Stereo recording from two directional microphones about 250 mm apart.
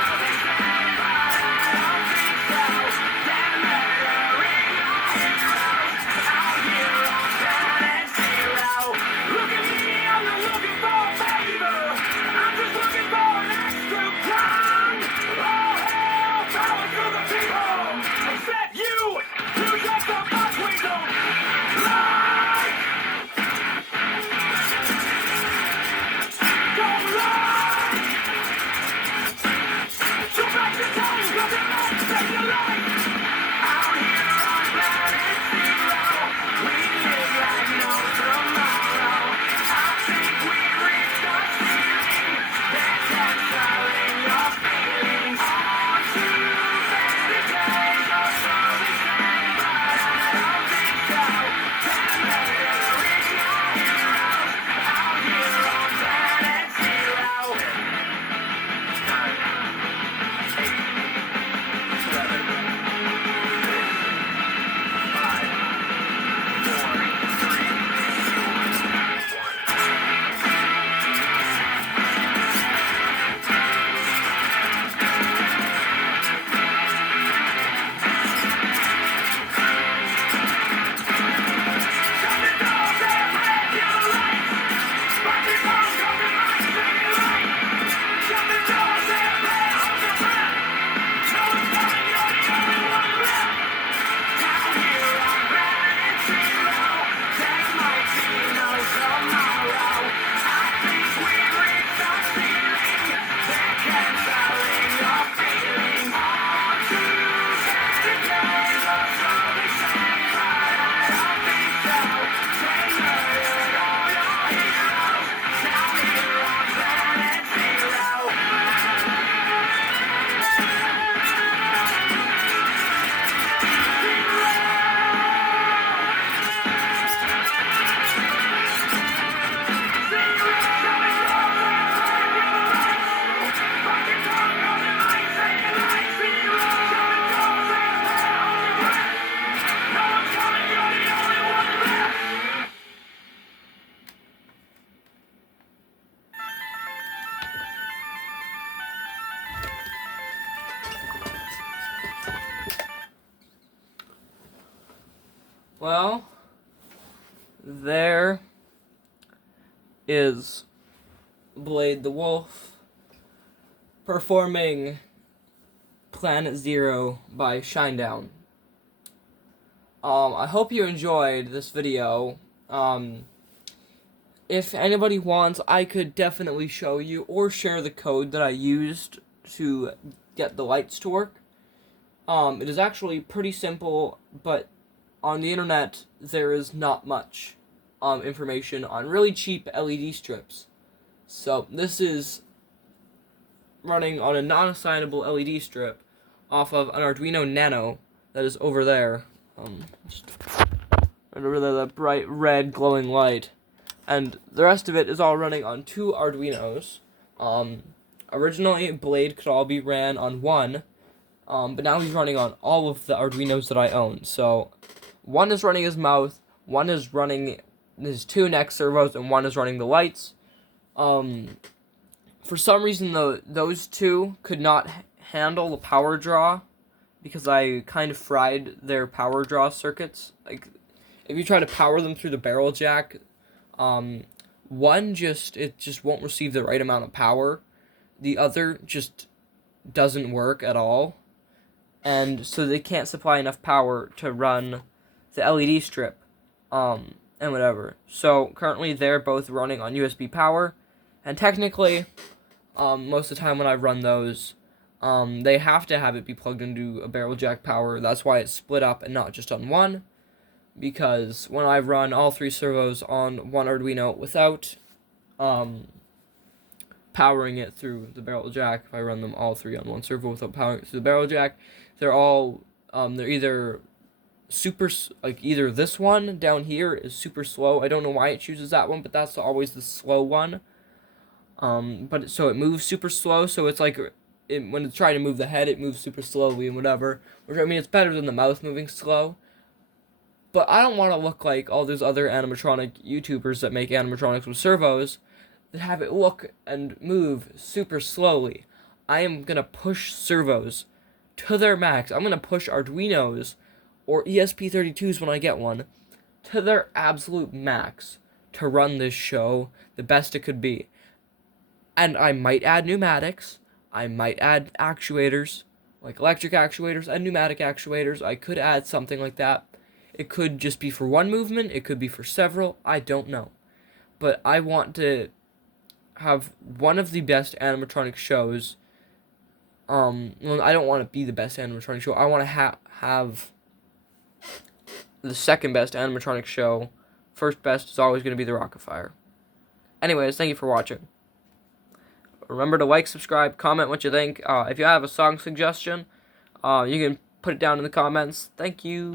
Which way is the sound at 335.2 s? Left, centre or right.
Centre.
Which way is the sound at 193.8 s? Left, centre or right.
Right.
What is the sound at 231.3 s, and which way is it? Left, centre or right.
Speech, right.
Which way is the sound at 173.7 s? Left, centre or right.
Right.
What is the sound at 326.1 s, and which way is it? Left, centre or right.
Speech, right.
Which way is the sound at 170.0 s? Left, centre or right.
Centre.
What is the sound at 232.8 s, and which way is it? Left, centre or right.
Speech, right.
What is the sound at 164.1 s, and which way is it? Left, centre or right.
Speech, right.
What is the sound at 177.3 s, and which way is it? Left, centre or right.
Speech, centre.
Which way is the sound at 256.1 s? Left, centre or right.
Right.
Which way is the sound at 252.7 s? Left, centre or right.
Right.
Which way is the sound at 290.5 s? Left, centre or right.
Right.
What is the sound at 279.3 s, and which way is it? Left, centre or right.
Speech, right.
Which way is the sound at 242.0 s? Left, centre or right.
Right.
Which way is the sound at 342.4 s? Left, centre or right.
Centre.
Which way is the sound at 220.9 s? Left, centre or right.
Right.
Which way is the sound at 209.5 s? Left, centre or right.
Right.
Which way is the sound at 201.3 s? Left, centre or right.
Centre.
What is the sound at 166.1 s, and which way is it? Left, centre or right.
Speech, right.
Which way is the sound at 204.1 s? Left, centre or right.
Centre.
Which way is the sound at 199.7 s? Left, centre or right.
Right.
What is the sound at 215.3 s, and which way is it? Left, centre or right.
Speech, centre.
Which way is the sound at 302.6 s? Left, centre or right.
Right.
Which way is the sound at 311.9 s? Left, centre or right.
Right.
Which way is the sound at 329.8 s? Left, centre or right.
Right.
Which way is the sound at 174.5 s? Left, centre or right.
Right.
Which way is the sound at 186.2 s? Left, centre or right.
Centre.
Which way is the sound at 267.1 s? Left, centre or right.
Right.